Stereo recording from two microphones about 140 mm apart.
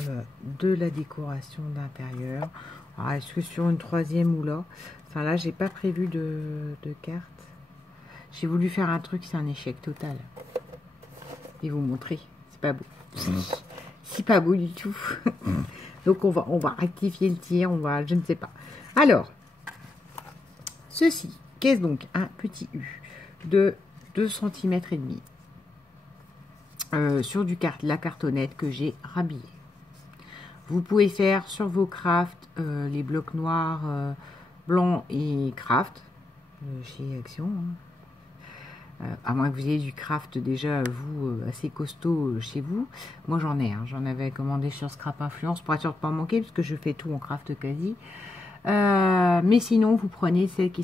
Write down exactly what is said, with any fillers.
euh, de la décoration d'intérieur. Est-ce que sur une troisième ou là, enfin là j'ai pas prévu de, de cartes. J'ai voulu faire un truc, c'est un échec total. Et vous montrer, c'est pas beau. C'est pas beau du tout. Donc on va, on va rectifier le tir, on va, je ne sais pas. Alors, ceci, qu'est-ce donc? Un petit U de deux centimètres et demi euh, sur du carte, la cartonnette que j'ai rhabillée. Vous pouvez faire sur vos crafts euh, les blocs noirs, euh, blancs et craft euh, chez Action. Hein. Euh, à moins que vous ayez du craft déjà, vous, euh, assez costaud euh, chez vous. Moi, j'en ai. Hein. J'en avais commandé sur Scrap Influence pour être sûr de ne pas manquer, parce que je fais tout en craft quasi. Euh, mais sinon, vous prenez celles qui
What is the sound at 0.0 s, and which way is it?
Speech, centre (ahead or behind).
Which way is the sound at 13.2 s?
Centre (ahead or behind).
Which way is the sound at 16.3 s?
Centre (ahead or behind).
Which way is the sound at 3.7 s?
Centre (ahead or behind).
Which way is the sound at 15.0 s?
30° left (ahead or behind).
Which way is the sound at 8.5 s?
Centre (ahead or behind).